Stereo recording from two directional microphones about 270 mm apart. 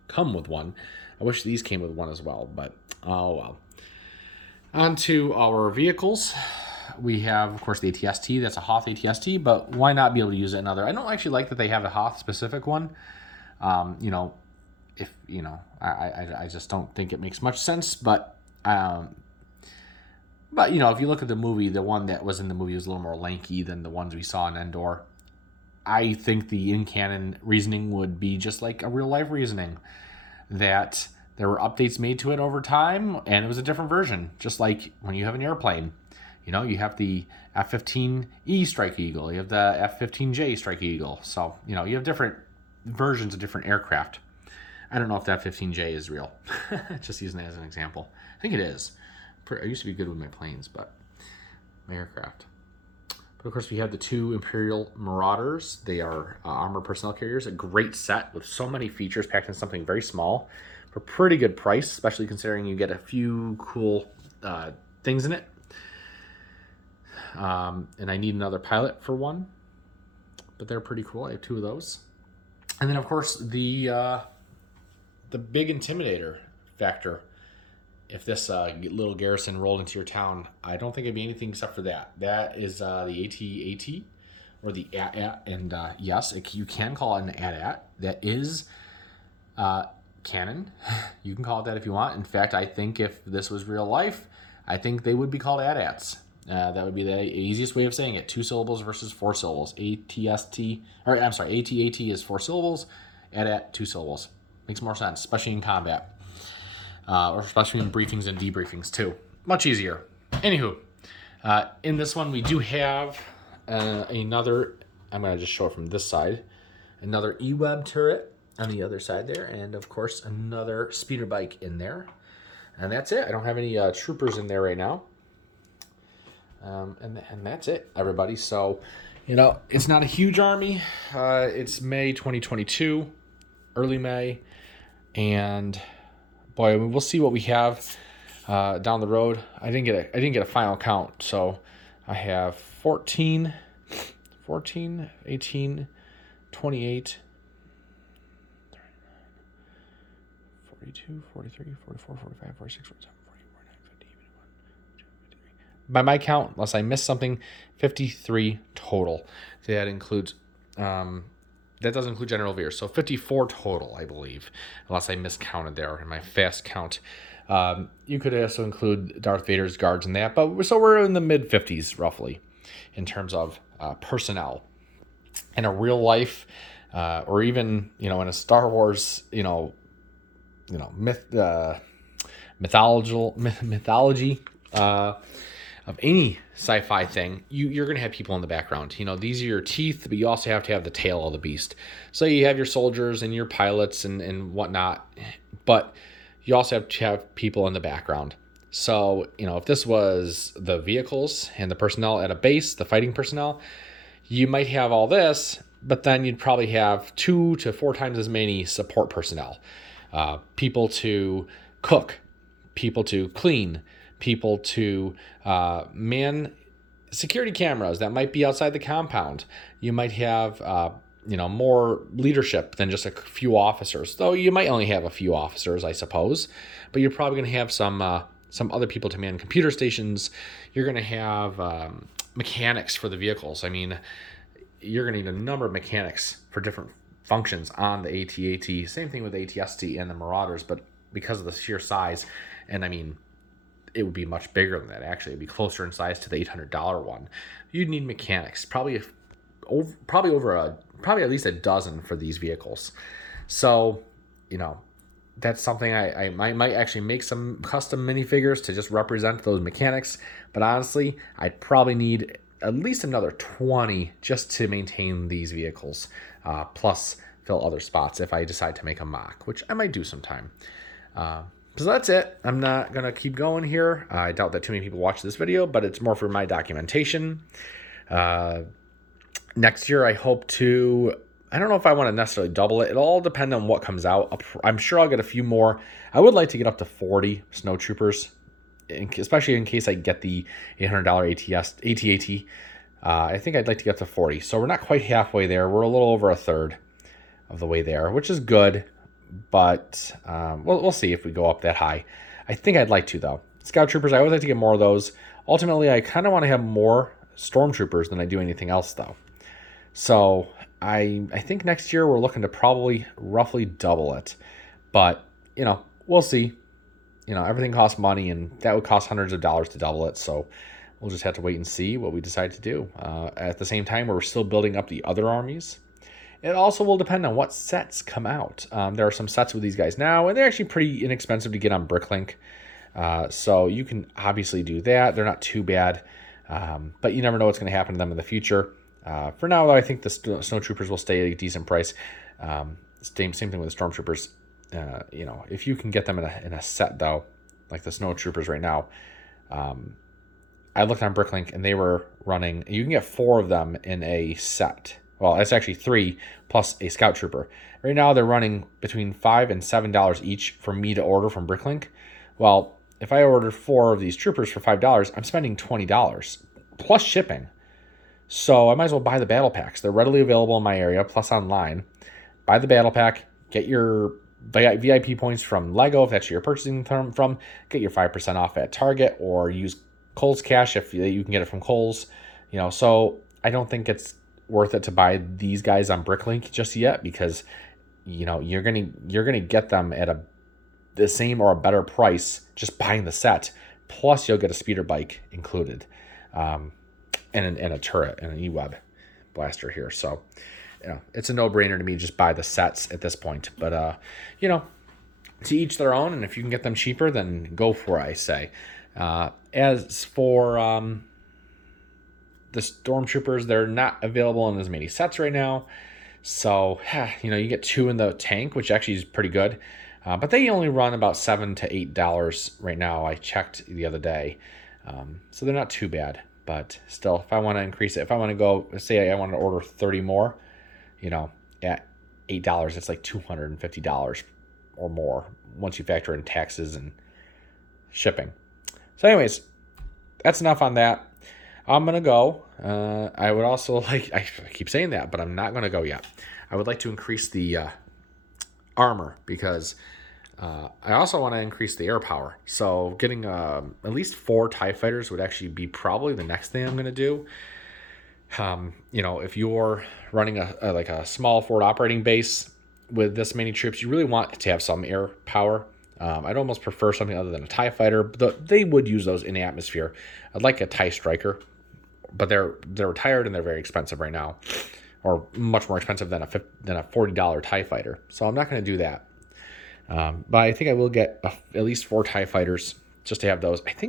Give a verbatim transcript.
come with one. I wish these came with one as well, but oh well. On to our vehicles. We have, of course, the A T S T. That's a Hoth A T S T, but why not be able to use it in other? I don't actually like that they have a Hoth specific one. Um, you know, if, you know, I, I, I just don't think it makes much sense, but, um, but, you know, if you look at the movie, the one that was in the movie was a little more lanky than the ones we saw in Endor. I think the in-canon reasoning would be just like a real-life reasoning, that there were updates made to it over time, and it was a different version, just like when you have an airplane. You know, you have the F fifteen E Strike Eagle, you have the F fifteen J Strike Eagle, so, you know, you have different versions of different aircraft. I don't know if the F fifteen J is real, just using it as an example. I think it is. I used to be good with my planes, but my aircraft. But of course, we have the two Imperial Marauders. They are uh, armored personnel carriers. A great set with so many features packed in something very small for a pretty good price, especially considering you get a few cool uh, things in it. Um, and I need another pilot for one, but they're pretty cool. I have two of those. And then, of course, the uh, the big intimidator factor. If this uh, little garrison rolled into your town, I don't think it'd be anything except for that. That is uh, the A T A T, or the A T A T, and uh, yes, it, you can call it an A T A T. That is uh, canon. You can call it that if you want. In fact, I think if this was real life, I think they would be called A T A Ts. Uh, that would be the easiest way of saying it. Two syllables versus four syllables. A T S T, or I'm sorry, A T A T is four syllables. A T A T, two syllables. Makes more sense, especially in combat. Uh, or especially in briefings and debriefings too. Much easier. Anywho, uh, in this one we do have uh, another, I'm going to just show it from this side, another E WAB turret on the other side there, and of course another speeder bike in there. And that's it. I don't have any uh, troopers in there right now. Um, and, and that's it, everybody. So, you know, it's not a huge army. Uh, it's May twenty twenty-two, early May, and boy, I mean, we'll see what we have uh, down the road. I didn't get a I didn't get a final count, so I have fourteen, fourteen, eighteen, twenty-eight, forty-two, forty-three, forty-four, forty-five, forty-six, forty-seven, forty-eight, forty-nine, fifty, fifty-one, fifty-two. By my count, unless I missed something, fifty-three total. That includes. Um, That doesn't include General Veer, so fifty-four total, I believe, unless I miscounted there in my fast count. Um, you could also include Darth Vader's guards in that, but so we're in the mid fifties roughly in terms of uh, personnel. In a real life, uh, or even you know in a Star Wars, you know, you know myth, uh, mythological myth, mythology. Uh, Of any sci-fi thing, you, you're going to have people in the background. You know, these are your teeth, but you also have to have the tail of the beast. So you have your soldiers and your pilots and, and whatnot, but you also have to have people in the background. So, you know, if this was the vehicles and the personnel at a base, the fighting personnel, you might have all this, but then you'd probably have two to four times as many support personnel. Uh, people to cook, people to clean, people to uh, man security cameras that might be outside the compound. You might have, uh, you know, more leadership than just a few officers. Though you might only have a few officers, I suppose. But you're probably going to have some uh, some other people to man computer stations. You're going to have um, mechanics for the vehicles. I mean, you're going to need a number of mechanics for different functions on the A T A T. Same thing with the A T S T and the Marauders, but because of the sheer size, and I mean, it would be much bigger than that. Actually, it'd be closer in size to the eight hundred dollar one. You'd need mechanics, probably over, probably over a, probably at least a dozen for these vehicles. So, you know, that's something I, I might, might actually make some custom minifigures to just represent those mechanics. But honestly, I'd probably need at least another twenty just to maintain these vehicles, uh, plus fill other spots if I decide to make a mock, which I might do sometime. Uh, so that's it. I'm not going to keep going here. Uh, I doubt that too many people watch this video, but it's more for my documentation. Uh, next year, I hope to... I don't know if I want to necessarily double it. It'll all depend on what comes out. I'm sure I'll get a few more. I would like to get up to forty Snow Troopers, especially in case I get the eight hundred dollar A T S, A T A T. Uh, I think I'd like to get up to forty. So we're not quite halfway there. We're a little over a third of the way there, which is good. But um, we'll, we'll see if we go up that high. I think I'd like to, though. Scout Troopers, I always like to get more of those. Ultimately, I kind of want to have more Stormtroopers than I do anything else, though. So... I I think next year we're looking to probably roughly double it. But, you know, we'll see. You know, everything costs money, and that would cost hundreds of dollars to double it. So we'll just have to wait and see what we decide to do. Uh, at the same time, we're still building up the other armies. It also will depend on what sets come out. Um, there are some sets with these guys now, and they're actually pretty inexpensive to get on Bricklink. Uh, so you can obviously do that. They're not too bad. Um, but you never know what's going to happen to them in the future. Uh, for now, though, I think the st- Snow Troopers will stay at a decent price. Um, same, same thing with the Stormtroopers. Uh, you know, if you can get them in a in a set, though, like the Snow Troopers right now, um, I looked on Bricklink and they were running. You can get four of them in a set. Well, it's actually three plus a Scout Trooper. Right now, they're running between five and seven dollars each for me to order from Bricklink. Well, if I order four of these troopers for five dollars, I'm spending twenty dollars plus shipping. So I might as well buy the battle packs. They're readily available in my area, plus online. Buy the battle pack. Get your V I P points from Lego, if that's where you're purchasing them from. Get your five percent off at Target, or use Kohl's Cash if you can get it from Kohl's. You know, so I don't think it's worth it to buy these guys on Bricklink just yet, because, you know, you're gonna you're gonna get them at a the same or a better price just buying the set. Plus, you'll get a speeder bike included. Um, And, and a turret and an E-Web blaster here. So, you know, it's a no-brainer to me. Just buy the sets at this point. But, uh, you know, to each their own. And if you can get them cheaper, then go for it, I say. Uh, as for um, the Stormtroopers, they're not available in as many sets right now. So, you know, you get two in the tank, which actually is pretty good. Uh, but they only run about seven to eight dollars right now. I checked the other day. Um, so they're not too bad. But still, if I want to increase it, if I want to go, say I want to order thirty more, you know, at eight dollars, it's like two hundred fifty dollars or more once you factor in taxes and shipping. So anyways, that's enough on that. I'm going to go. Uh, I would also like, I keep saying that, but I'm not going to go yet. I would like to increase the uh, armor, because Uh, I also want to increase the air power. So getting uh, at least four TIE fighters would actually be probably the next thing I'm going to do. Um, you know, if you're running a, a like a small forward operating base with this many troops, you really want to have some air power. Um, I'd almost prefer something other than a TIE fighter. But they would use those in the atmosphere. I'd like a TIE Striker, but they're they're retired and they're very expensive right now, or much more expensive than a than a forty dollar TIE fighter. So I'm not going to do that. Um, but I think I will get a, at least four TIE fighters just to have those. I think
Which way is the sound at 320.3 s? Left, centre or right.
Centre.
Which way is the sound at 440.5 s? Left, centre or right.
Centre.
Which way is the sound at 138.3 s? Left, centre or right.
Centre.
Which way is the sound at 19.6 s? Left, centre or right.
Centre.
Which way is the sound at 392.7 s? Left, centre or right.
Centre.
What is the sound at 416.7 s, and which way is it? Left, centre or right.
Speech, left.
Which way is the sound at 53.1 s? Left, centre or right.
Centre.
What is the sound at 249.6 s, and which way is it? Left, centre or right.
Speech, centre.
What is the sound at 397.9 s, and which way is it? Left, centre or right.
Speech, centre.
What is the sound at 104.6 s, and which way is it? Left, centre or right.
Speech, centre.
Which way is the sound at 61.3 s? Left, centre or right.
Left.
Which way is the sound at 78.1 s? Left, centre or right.
Left.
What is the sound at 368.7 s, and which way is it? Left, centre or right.
Speech, centre.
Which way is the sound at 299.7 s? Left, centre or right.
Centre.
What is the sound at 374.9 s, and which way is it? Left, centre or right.
Speech, centre.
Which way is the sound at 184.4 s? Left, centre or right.
Centre.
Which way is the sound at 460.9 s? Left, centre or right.
Centre.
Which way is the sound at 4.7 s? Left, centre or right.
Left.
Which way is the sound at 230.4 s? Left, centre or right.
Centre.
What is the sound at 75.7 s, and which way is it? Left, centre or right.
Speech, left.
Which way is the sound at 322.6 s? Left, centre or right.
Centre.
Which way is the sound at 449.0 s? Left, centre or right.
Centre.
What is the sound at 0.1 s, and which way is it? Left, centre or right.
Speech, left.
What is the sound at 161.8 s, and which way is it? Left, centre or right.
Speech, centre.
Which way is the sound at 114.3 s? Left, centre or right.
Centre.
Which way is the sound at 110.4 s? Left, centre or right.
Centre.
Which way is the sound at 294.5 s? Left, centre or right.
Centre.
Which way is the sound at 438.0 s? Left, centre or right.
Centre.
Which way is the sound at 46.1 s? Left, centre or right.
Centre.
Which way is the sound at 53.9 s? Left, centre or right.
Centre.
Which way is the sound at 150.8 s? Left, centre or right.
Centre.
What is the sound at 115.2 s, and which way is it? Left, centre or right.
Speech, centre.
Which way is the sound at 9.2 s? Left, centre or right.
Centre.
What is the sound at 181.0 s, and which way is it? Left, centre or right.
Speech, centre.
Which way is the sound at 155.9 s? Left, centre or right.
Centre.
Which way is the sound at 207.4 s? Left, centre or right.
Centre.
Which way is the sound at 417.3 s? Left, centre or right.
Centre.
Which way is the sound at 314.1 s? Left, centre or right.
Left.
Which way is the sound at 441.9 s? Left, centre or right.
Centre.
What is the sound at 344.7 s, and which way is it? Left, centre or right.
Speech, centre.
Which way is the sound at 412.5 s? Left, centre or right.
Centre.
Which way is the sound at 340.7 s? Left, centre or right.
Left.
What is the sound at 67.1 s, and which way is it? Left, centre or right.
Speech, centre.